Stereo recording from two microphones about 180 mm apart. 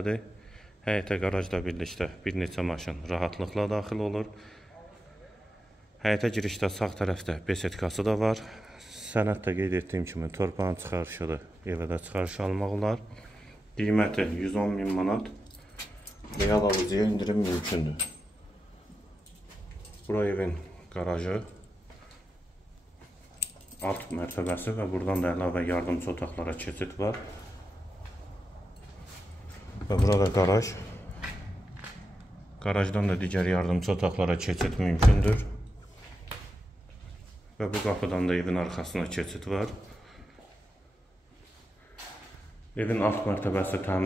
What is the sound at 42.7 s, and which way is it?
Speech, 10° left (ahead or behind).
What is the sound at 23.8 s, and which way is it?
Speech, 10° left (ahead or behind).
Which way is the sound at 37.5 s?
5° left (ahead or behind).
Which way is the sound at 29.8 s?
20° left (ahead or behind).